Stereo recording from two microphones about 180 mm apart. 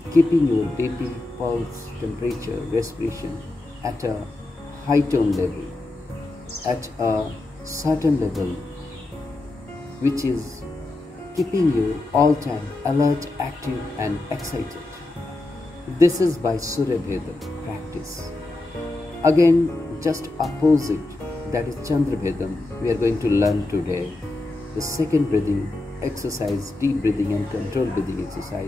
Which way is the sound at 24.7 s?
15° right (ahead or behind).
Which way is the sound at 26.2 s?
15° right (ahead or behind).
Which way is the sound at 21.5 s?
15° right (ahead or behind).